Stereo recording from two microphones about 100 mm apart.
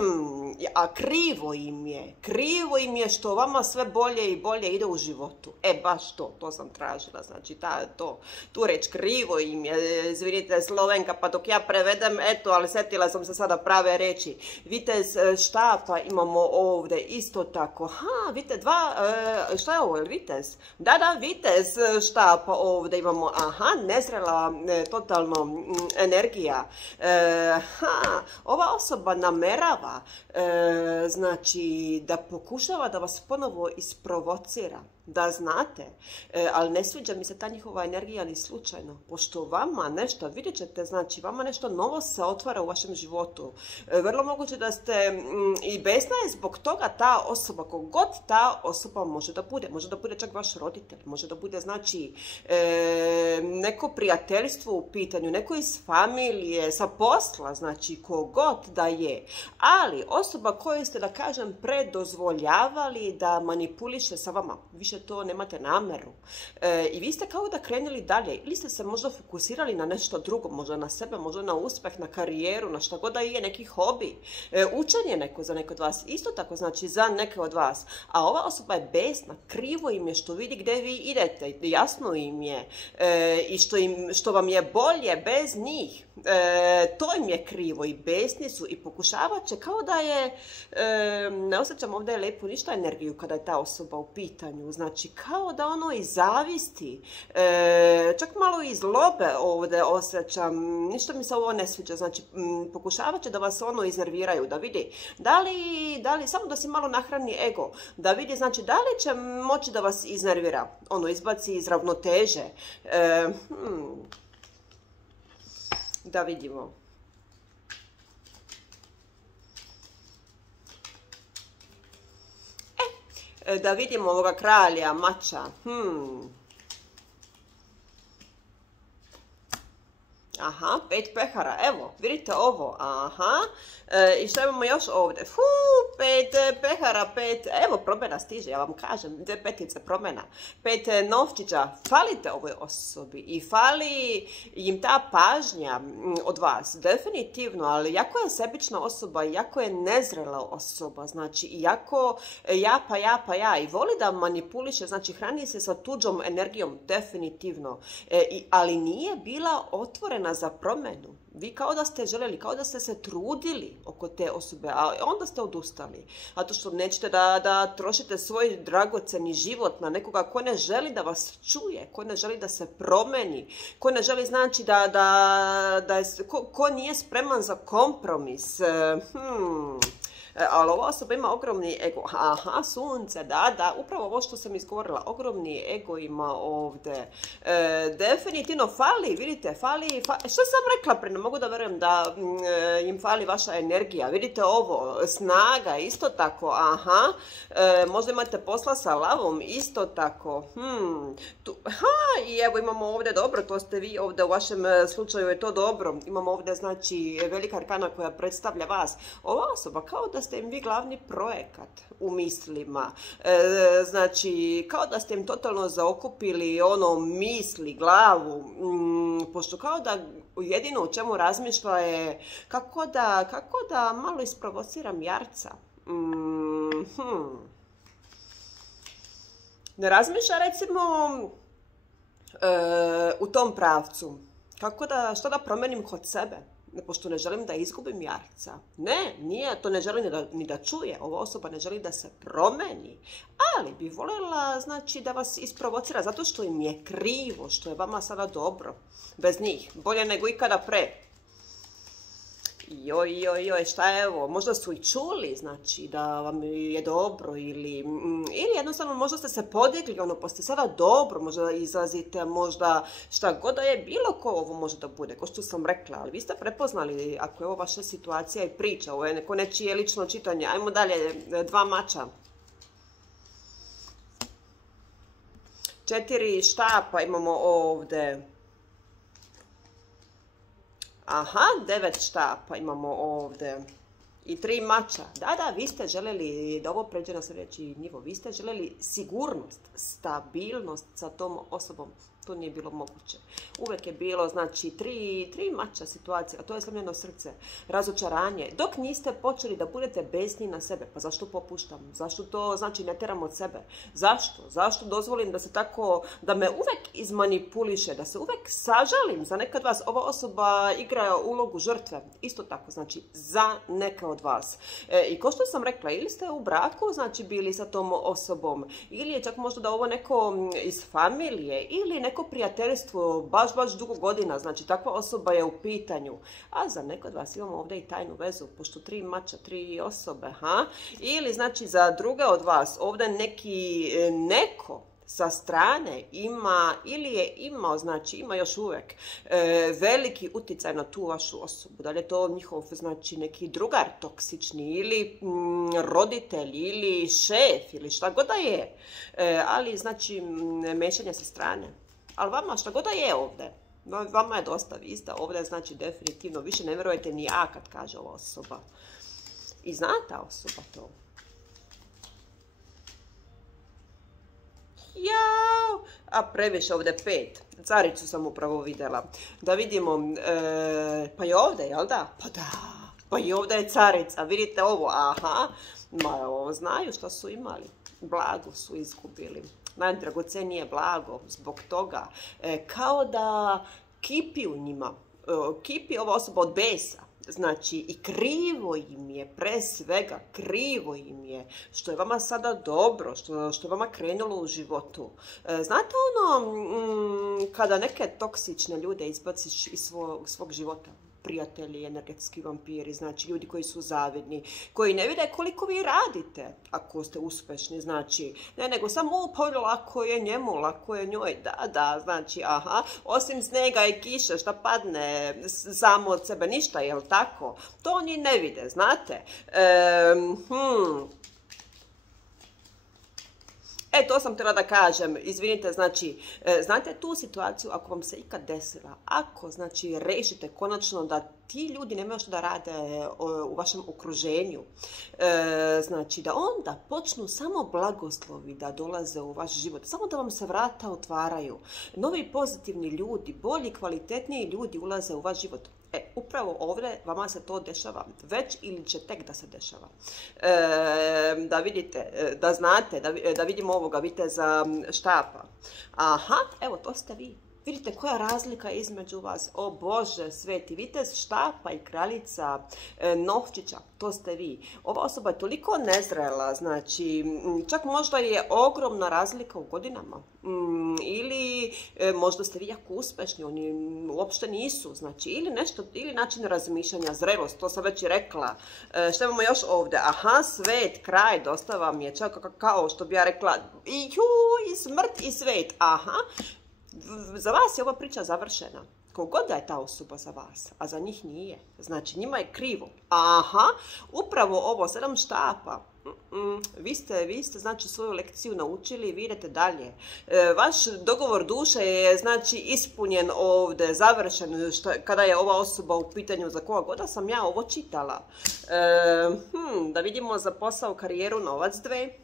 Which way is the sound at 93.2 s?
20° right (ahead or behind).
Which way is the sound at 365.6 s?
20° right (ahead or behind).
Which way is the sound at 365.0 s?
15° right (ahead or behind).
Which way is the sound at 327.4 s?
5° left (ahead or behind).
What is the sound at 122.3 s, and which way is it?
Speech, 20° right (ahead or behind).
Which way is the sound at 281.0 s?
20° right (ahead or behind).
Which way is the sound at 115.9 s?
20° right (ahead or behind).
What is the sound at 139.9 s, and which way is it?
Speech, 20° right (ahead or behind).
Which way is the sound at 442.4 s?
20° right (ahead or behind).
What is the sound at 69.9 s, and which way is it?
A woman's voice, 20° right (ahead or behind).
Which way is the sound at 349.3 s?
20° right (ahead or behind).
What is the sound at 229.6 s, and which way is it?
Speech, 20° right (ahead or behind).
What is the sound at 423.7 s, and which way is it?
Speech, 20° right (ahead or behind).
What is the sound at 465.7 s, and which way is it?
Speech, 20° right (ahead or behind).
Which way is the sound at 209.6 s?
15° right (ahead or behind).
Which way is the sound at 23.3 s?
20° right (ahead or behind).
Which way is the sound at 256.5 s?
20° right (ahead or behind).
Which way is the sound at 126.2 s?
20° left (ahead or behind).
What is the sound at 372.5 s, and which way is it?
Speech, 20° right (ahead or behind).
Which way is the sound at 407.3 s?
20° right (ahead or behind).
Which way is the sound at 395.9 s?
20° right (ahead or behind).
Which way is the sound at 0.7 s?
20° right (ahead or behind).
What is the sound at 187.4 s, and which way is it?
Speech, 20° right (ahead or behind).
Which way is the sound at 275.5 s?
20° right (ahead or behind).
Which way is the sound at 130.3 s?
20° right (ahead or behind).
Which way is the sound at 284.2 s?
20° right (ahead or behind).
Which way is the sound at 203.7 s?
10° right (ahead or behind).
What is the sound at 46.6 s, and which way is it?
Speech, 20° right (ahead or behind).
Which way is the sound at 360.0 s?
20° right (ahead or behind).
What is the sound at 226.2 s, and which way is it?
Mantra, 15° right (ahead or behind).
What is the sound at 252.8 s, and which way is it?
Speech, 15° right (ahead or behind).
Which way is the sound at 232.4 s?
20° right (ahead or behind).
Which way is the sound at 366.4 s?
20° right (ahead or behind).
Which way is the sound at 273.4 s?
20° right (ahead or behind).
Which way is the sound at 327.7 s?
20° right (ahead or behind).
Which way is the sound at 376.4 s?
20° right (ahead or behind).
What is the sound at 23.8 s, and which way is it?
Speech, 20° right (ahead or behind).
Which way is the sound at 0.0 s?
20° right (ahead or behind).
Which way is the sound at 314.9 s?
25° right (ahead or behind).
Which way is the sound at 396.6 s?
15° right (ahead or behind).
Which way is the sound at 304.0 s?
20° right (ahead or behind).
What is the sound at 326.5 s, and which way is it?
A woman's voice, 15° right (ahead or behind).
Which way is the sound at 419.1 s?
20° right (ahead or behind).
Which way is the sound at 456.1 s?
20° right (ahead or behind).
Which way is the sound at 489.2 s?
20° right (ahead or behind).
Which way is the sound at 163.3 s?
20° right (ahead or behind).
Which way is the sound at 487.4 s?
20° right (ahead or behind).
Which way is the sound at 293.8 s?
20° right (ahead or behind).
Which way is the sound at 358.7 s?
20° right (ahead or behind).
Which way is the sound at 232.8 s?
20° right (ahead or behind).